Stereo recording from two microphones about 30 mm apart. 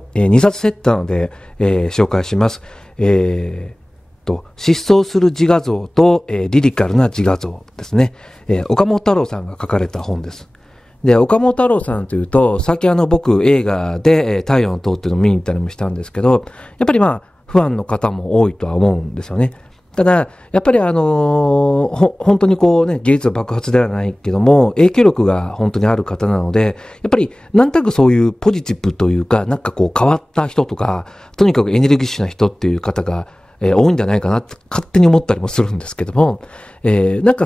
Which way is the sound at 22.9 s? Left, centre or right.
Left.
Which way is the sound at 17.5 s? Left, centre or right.
Left.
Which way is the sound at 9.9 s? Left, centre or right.
Centre.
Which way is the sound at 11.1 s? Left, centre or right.
Left.